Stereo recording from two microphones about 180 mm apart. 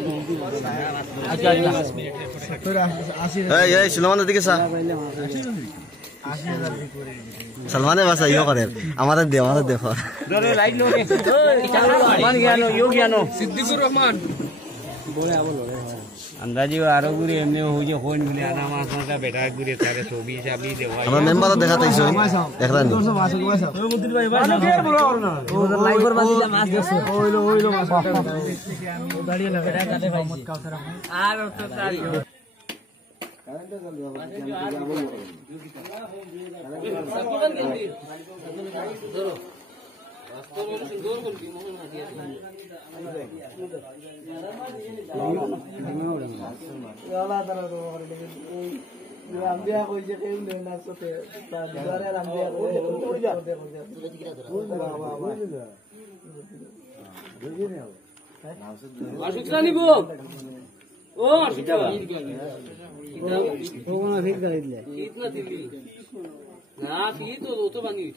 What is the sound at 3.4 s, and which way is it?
Speech, 15° left (ahead or behind).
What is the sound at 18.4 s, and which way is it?
A man's voice, 65° right (ahead or behind).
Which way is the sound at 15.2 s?
65° right (ahead or behind).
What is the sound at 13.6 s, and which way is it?
Speech, 75° left (ahead or behind).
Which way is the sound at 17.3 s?
30° right (ahead or behind).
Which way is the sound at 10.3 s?
70° left (ahead or behind).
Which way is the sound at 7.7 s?
10° left (ahead or behind).